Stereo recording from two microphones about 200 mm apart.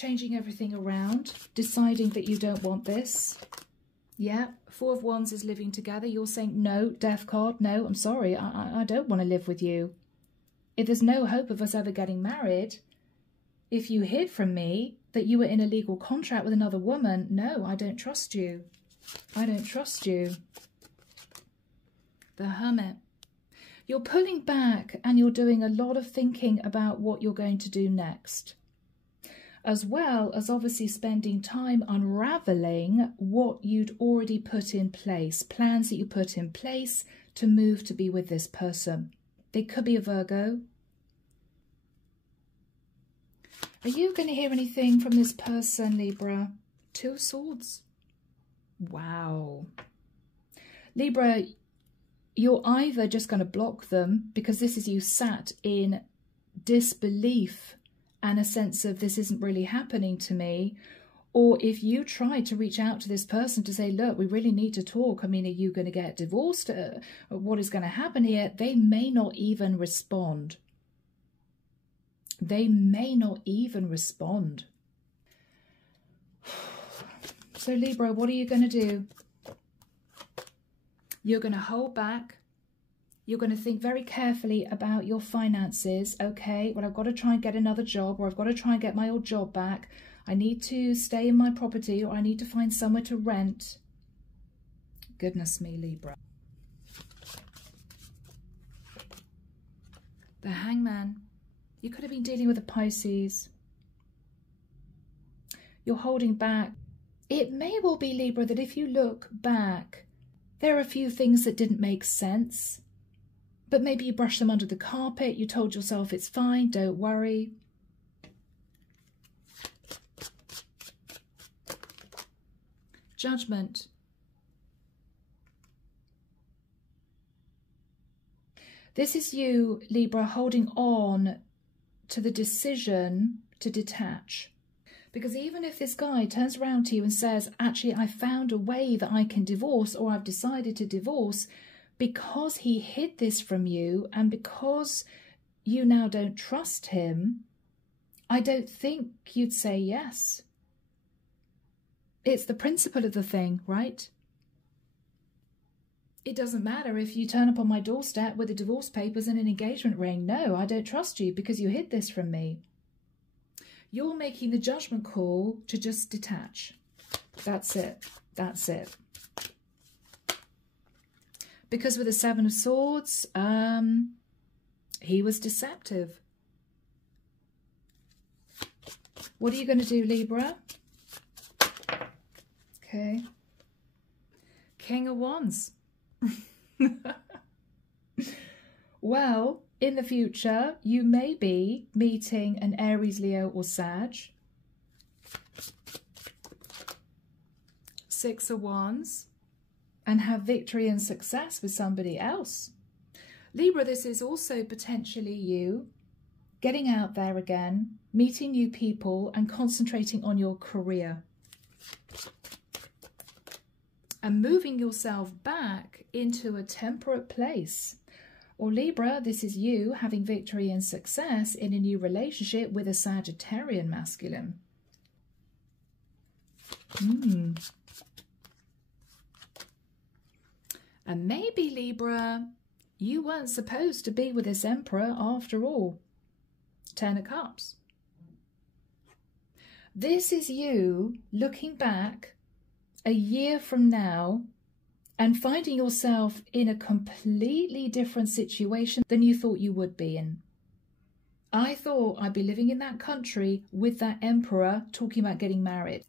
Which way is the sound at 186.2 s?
55° left (ahead or behind).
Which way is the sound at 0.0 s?
50° left (ahead or behind).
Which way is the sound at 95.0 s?
45° left (ahead or behind).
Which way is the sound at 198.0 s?
55° left (ahead or behind).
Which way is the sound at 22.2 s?
55° left (ahead or behind).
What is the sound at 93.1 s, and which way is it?
A woman's voice, 45° left (ahead or behind).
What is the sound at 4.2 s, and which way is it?
A woman's voice, 50° left (ahead or behind).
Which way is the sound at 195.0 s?
30° left (ahead or behind).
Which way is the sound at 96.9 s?
20° left (ahead or behind).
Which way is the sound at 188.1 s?
45° left (ahead or behind).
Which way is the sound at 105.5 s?
45° left (ahead or behind).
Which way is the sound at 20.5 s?
20° left (ahead or behind).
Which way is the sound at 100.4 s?
55° left (ahead or behind).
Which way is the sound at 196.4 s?
20° left (ahead or behind).